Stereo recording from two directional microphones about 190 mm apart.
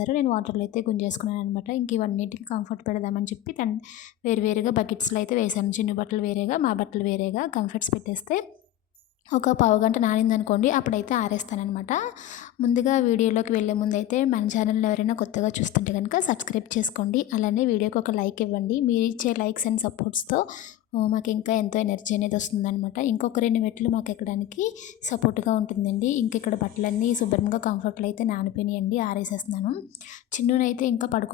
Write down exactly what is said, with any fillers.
నేను వాటర్లో అయితే గుంజేసుకున్నాను అనమాట. ఇంక ఇవన్నిటికి కంఫర్ట్ పెడదామని చెప్పి తను వేరువేరుగా బకెట్స్లో అయితే వేసాను. చిన్న బట్టలు వేరేగా, మా బట్టలు వేరేగా కంఫర్ట్స్ పెట్టేస్తే ఒక పావు గంట నానిందనుకోండి, అప్పుడైతే ఆరేస్తానమాట. ముందుగా వీడియోలోకి వెళ్ళే ముందు అయితే మన ఛానల్ని ఎవరైనా కొత్తగా చూస్తుంటే కనుక సబ్స్క్రైబ్ చేసుకోండి. అలానే వీడియోకి ఒక లైక్ ఇవ్వండి. మీరు ఇచ్చే లైక్స్ అండ్ సపోర్ట్స్తో మాకు ఇంకా ఎంతో ఎనర్జీ అనేది వస్తుందన్నమాట. ఇంకొక రెండు మెట్లు మాకు ఎక్కడానికి సపోర్ట్గా ఉంటుందండి. ఇంక ఇక్కడ బట్టలన్నీ శుభ్రంగా కంఫర్ట్లో అయితే నానిపోయినాయండి, ఆరేసేస్తున్నాను. చిన్నూనైతే ఇంకా పడుకో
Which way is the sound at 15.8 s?
40° left (ahead or behind).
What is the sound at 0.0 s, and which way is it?
Speech, 40° left (ahead or behind).